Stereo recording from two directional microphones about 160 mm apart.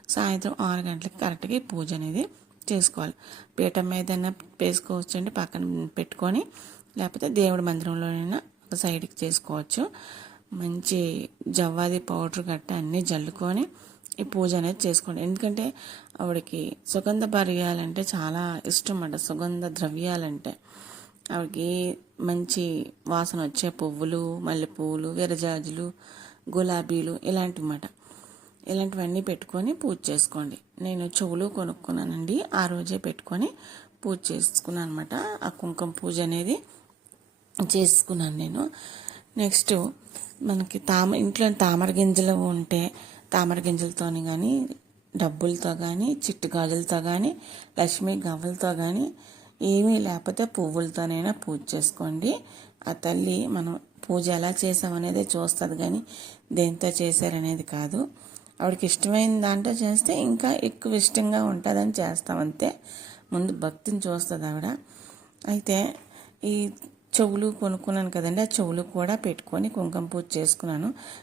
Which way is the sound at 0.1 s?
30° right (ahead or behind).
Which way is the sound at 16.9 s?
30° right (ahead or behind).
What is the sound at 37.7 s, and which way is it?
Speech, 35° right (ahead or behind).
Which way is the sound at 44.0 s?
30° right (ahead or behind).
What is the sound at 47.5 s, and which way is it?
A woman's voice, 30° right (ahead or behind).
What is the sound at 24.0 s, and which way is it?
Speech, 30° right (ahead or behind).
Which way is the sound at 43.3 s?
50° right (ahead or behind).